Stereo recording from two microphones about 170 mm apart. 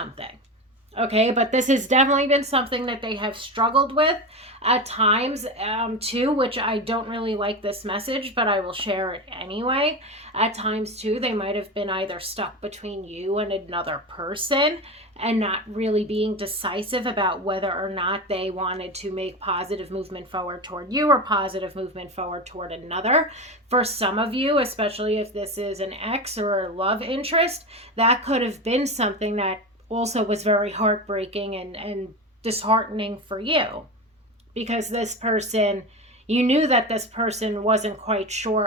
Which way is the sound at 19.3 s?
35° right (ahead or behind).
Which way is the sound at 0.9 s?
40° right (ahead or behind).